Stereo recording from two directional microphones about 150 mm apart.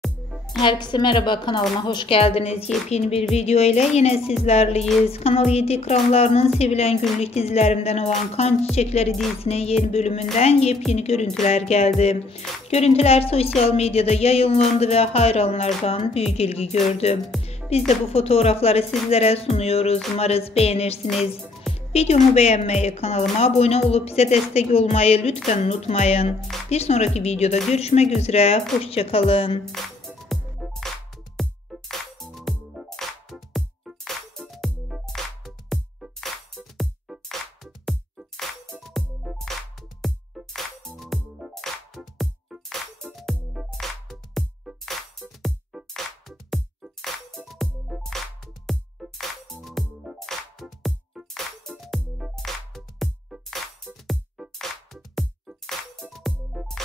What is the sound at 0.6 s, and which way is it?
A woman's voice, 30° left (ahead or behind).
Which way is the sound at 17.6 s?
45° left (ahead or behind).